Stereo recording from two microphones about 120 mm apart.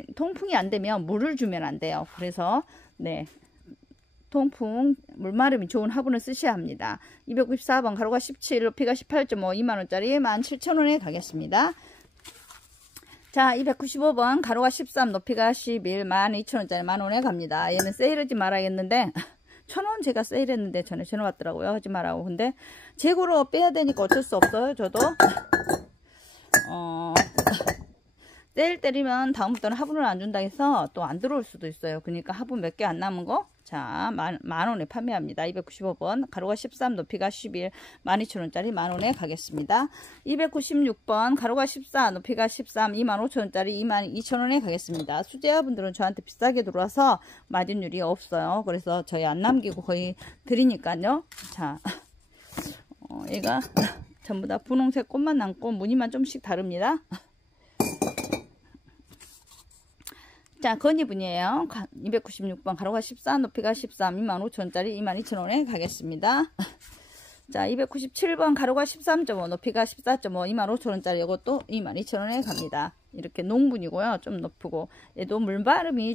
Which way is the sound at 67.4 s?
15° left (ahead or behind).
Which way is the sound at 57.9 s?
Centre (ahead or behind).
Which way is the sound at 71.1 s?
45° left (ahead or behind).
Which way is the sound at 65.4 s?
55° left (ahead or behind).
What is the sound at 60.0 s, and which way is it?
A woman's voice, 10° left (ahead or behind).